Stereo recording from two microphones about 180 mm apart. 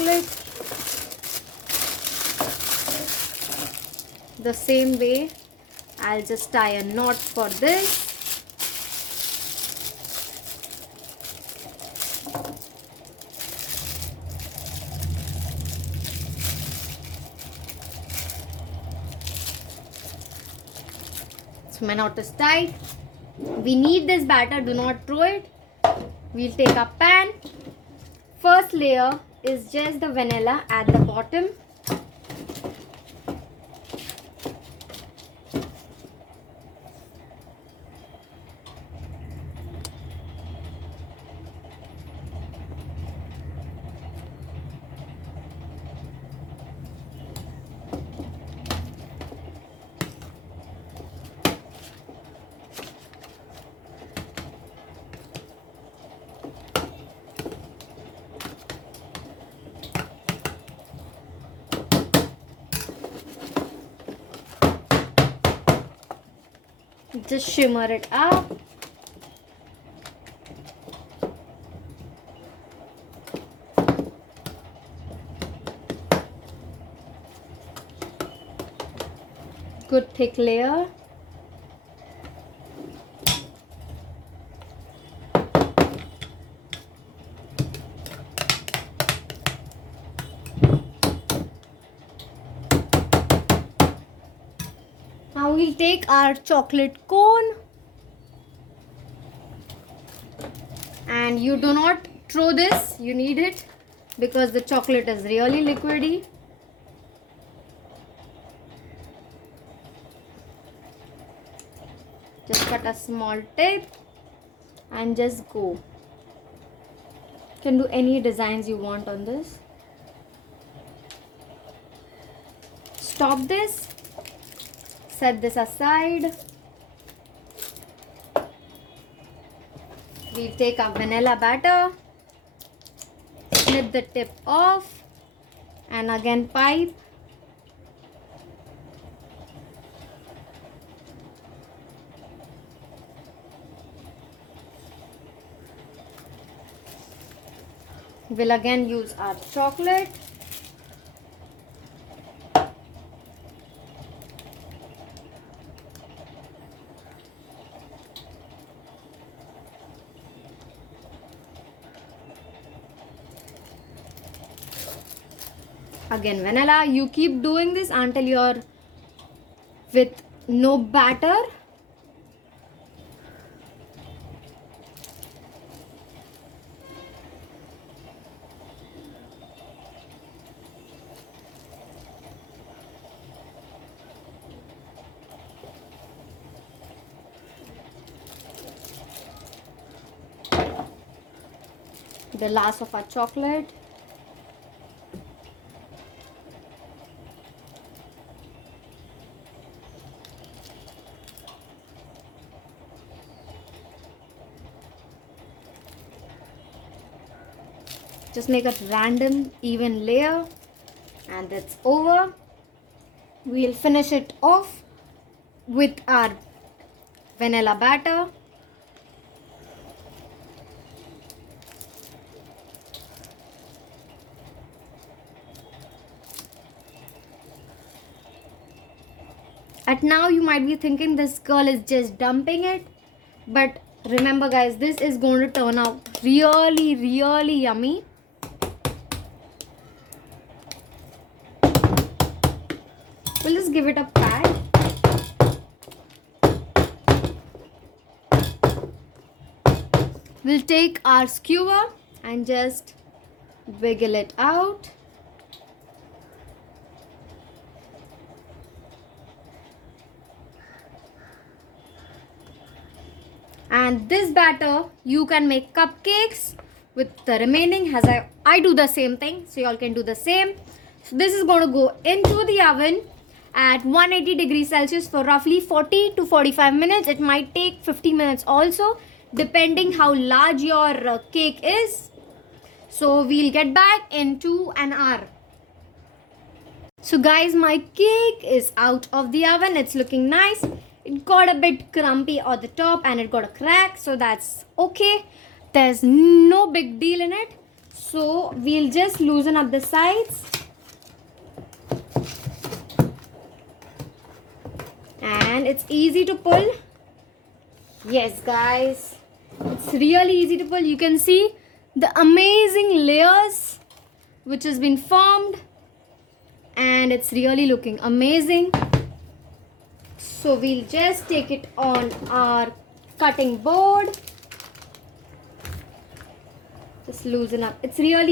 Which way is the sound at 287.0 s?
45° left (ahead or behind).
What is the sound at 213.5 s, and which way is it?
A woman's voice, 35° left (ahead or behind).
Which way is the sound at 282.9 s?
40° left (ahead or behind).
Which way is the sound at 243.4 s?
40° left (ahead or behind).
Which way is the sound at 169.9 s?
35° left (ahead or behind).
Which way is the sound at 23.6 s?
45° left (ahead or behind).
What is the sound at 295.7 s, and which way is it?
A woman's voice, 60° left (ahead or behind).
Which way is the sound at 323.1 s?
30° left (ahead or behind).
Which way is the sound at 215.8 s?
45° left (ahead or behind).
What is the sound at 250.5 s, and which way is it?
A woman's voice, 60° left (ahead or behind).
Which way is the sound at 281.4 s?
40° left (ahead or behind).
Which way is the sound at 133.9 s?
45° left (ahead or behind).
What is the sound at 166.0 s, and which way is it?
A woman's voice, 50° left (ahead or behind).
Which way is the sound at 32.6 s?
5° left (ahead or behind).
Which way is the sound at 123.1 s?
40° left (ahead or behind).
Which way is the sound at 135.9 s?
40° left (ahead or behind).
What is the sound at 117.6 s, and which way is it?
A woman's voice, 30° left (ahead or behind).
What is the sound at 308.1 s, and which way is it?
A woman's voice, 35° left (ahead or behind).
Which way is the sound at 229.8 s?
50° left (ahead or behind).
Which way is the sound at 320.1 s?
45° left (ahead or behind).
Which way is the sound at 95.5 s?
35° left (ahead or behind).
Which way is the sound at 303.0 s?
5° right (ahead or behind).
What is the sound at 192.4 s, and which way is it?
Speech, 35° left (ahead or behind).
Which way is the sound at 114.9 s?
35° left (ahead or behind).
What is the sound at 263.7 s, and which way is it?
A woman's voice, 50° left (ahead or behind).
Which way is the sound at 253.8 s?
35° left (ahead or behind).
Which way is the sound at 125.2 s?
45° left (ahead or behind).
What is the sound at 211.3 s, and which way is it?
A woman's voice, 50° left (ahead or behind).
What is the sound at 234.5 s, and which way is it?
A woman's voice, 45° left (ahead or behind).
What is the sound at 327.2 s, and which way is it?
A woman's voice, 35° left (ahead or behind).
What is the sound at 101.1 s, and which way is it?
Speech, 55° left (ahead or behind).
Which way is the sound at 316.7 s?
40° left (ahead or behind).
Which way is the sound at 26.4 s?
45° left (ahead or behind).